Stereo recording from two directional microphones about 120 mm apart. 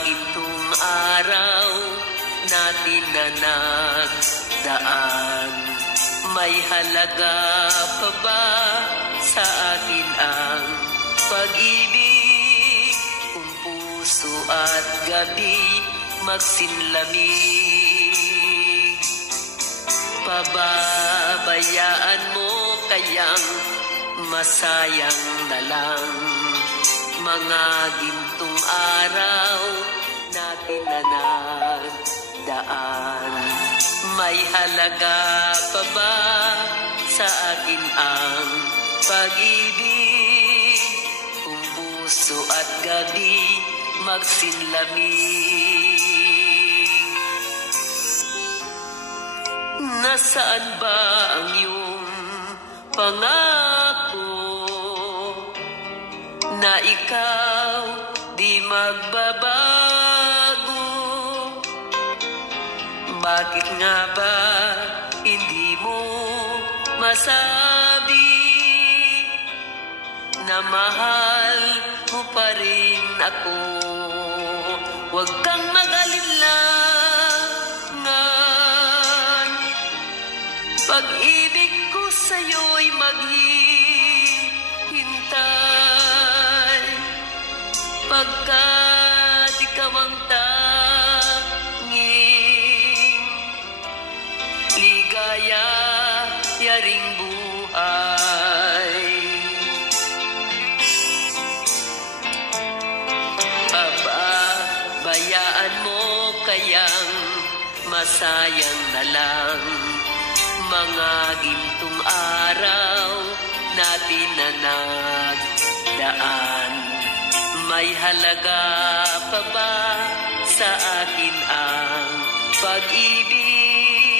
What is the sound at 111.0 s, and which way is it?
Music, 25° left (ahead or behind).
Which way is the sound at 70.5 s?
25° left (ahead or behind).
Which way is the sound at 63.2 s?
25° left (ahead or behind).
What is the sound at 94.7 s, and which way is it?
Music, 25° left (ahead or behind).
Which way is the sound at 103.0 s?
25° left (ahead or behind).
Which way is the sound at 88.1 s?
25° left (ahead or behind).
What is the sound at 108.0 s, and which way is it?
Music, 25° left (ahead or behind).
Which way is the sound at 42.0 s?
25° left (ahead or behind).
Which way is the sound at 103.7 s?
25° left (ahead or behind).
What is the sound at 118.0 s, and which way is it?
Music, 20° left (ahead or behind).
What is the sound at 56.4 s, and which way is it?
Music, 25° left (ahead or behind).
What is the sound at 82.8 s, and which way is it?
Music, 25° left (ahead or behind).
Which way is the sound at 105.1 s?
25° left (ahead or behind).